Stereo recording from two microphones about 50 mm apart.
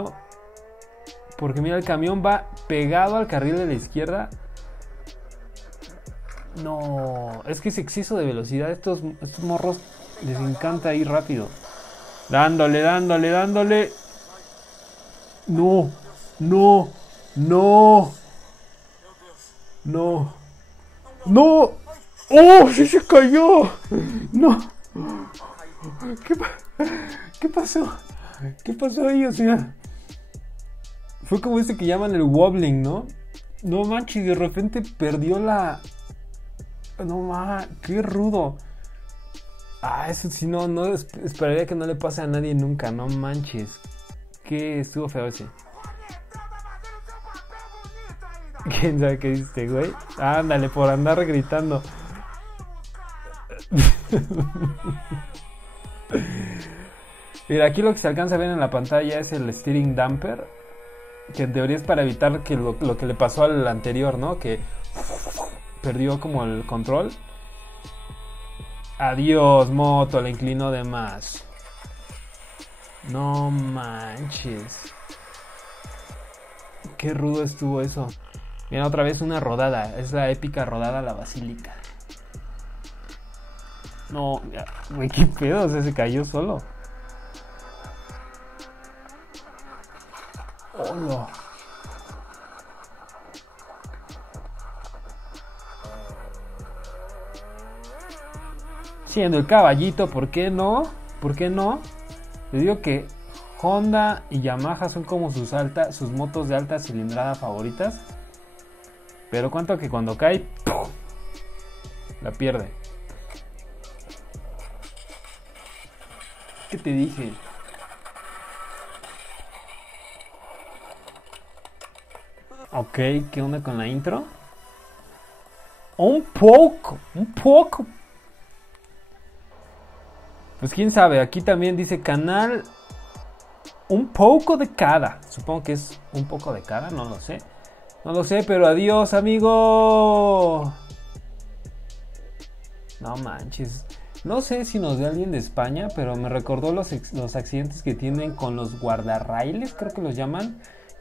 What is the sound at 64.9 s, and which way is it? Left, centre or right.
Music, left.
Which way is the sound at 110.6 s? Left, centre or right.
Left.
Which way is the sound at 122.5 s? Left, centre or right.
Left.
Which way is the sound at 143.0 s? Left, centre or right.
Centre.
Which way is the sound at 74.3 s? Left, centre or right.
Left.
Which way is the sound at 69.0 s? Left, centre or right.
Left.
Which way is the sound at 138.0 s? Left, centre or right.
Left.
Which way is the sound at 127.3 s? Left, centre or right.
Left.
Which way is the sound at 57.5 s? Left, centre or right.
Left.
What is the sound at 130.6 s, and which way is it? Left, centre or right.
Speech, left.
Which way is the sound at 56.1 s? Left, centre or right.
Left.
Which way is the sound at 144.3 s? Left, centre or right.
Left.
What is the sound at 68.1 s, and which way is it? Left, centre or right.
Hum, right.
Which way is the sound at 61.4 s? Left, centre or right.
Left.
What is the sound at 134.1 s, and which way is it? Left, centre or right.
Speech, left.